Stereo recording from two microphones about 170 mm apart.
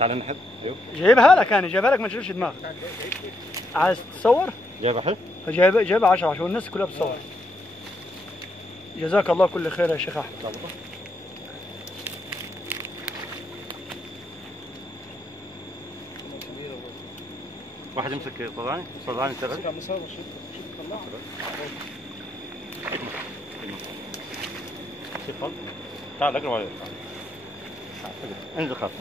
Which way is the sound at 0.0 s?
40° right (ahead or behind).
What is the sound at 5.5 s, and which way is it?
Speech, 10° left (ahead or behind).